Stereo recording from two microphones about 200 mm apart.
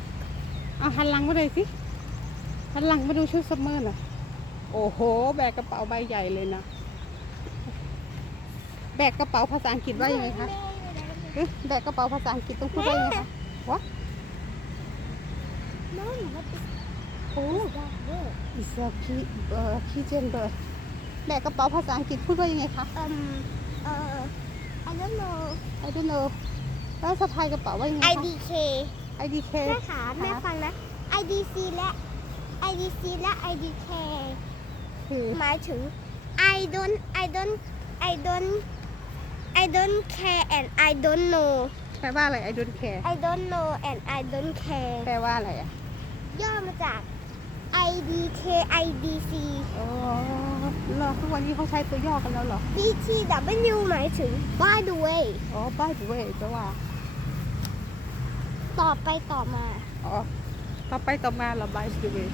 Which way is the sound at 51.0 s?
10° left (ahead or behind).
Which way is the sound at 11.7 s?
20° right (ahead or behind).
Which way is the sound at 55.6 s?
10° left (ahead or behind).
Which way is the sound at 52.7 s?
15° right (ahead or behind).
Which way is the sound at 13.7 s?
15° right (ahead or behind).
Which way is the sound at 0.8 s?
30° left (ahead or behind).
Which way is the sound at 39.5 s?
35° left (ahead or behind).